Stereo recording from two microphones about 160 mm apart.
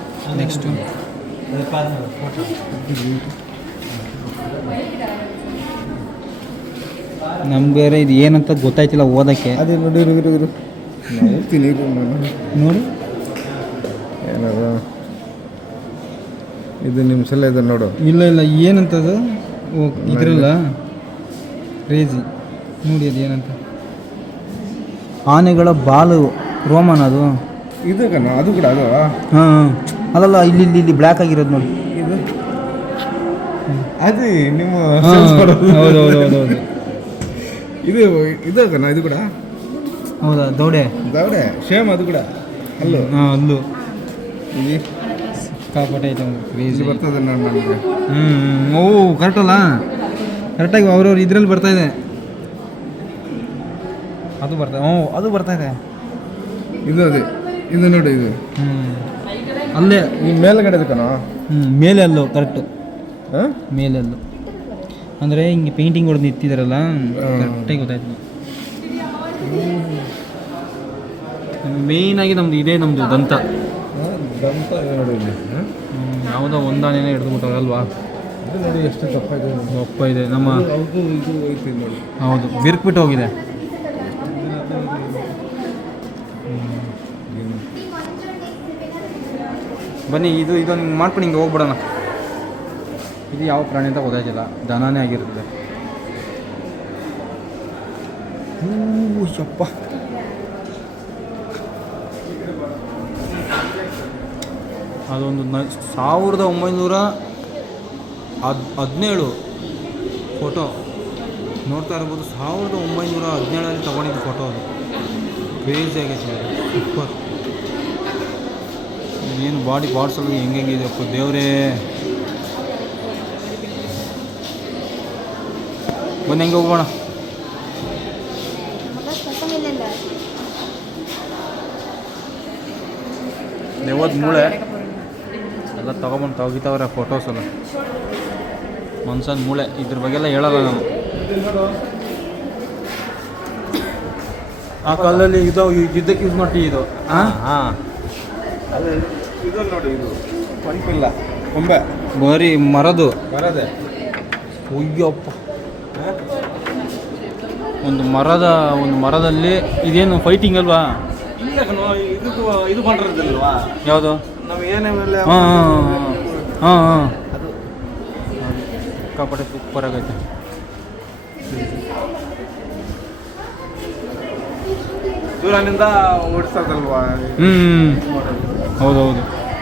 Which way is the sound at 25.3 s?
Centre (ahead or behind).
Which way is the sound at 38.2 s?
65° left (ahead or behind).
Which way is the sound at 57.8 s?
70° left (ahead or behind).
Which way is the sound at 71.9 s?
5° right (ahead or behind).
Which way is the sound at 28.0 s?
70° left (ahead or behind).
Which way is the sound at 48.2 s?
10° left (ahead or behind).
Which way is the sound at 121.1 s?
10° right (ahead or behind).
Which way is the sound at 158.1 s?
Centre (ahead or behind).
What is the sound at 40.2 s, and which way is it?
Speech, 20° left (ahead or behind).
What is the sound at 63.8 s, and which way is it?
Speech, 5° right (ahead or behind).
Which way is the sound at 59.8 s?
5° right (ahead or behind).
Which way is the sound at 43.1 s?
5° left (ahead or behind).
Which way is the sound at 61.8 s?
Centre (ahead or behind).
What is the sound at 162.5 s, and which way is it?
Speech, 35° right (ahead or behind).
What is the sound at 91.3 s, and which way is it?
Speech, centre (ahead or behind).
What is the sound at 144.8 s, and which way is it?
A man's voice, 15° right (ahead or behind).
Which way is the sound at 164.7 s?
20° right (ahead or behind).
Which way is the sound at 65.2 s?
5° right (ahead or behind).